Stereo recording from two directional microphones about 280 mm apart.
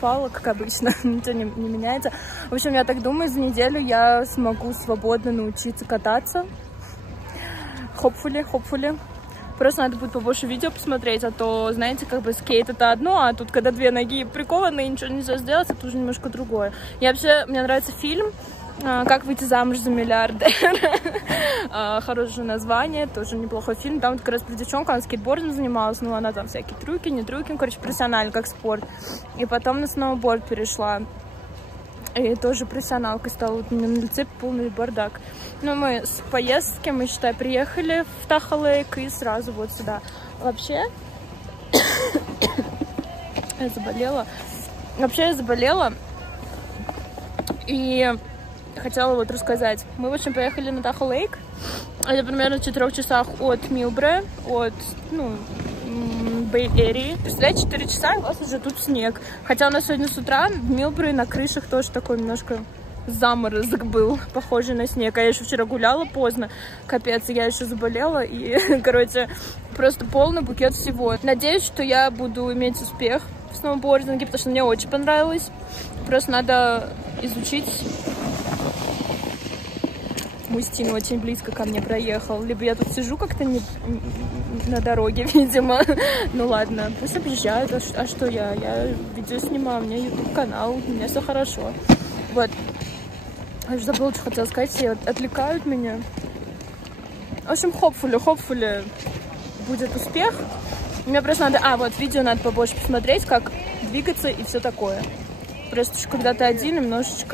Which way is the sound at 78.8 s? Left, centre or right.
Left.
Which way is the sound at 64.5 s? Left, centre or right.
Centre.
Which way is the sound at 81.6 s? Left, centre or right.
Left.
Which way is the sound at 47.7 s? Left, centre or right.
Centre.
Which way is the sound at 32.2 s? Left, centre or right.
Centre.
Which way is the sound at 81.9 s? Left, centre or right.
Centre.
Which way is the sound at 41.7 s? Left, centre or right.
Centre.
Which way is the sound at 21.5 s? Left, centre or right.
Centre.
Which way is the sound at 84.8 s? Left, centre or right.
Centre.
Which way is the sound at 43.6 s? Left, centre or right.
Centre.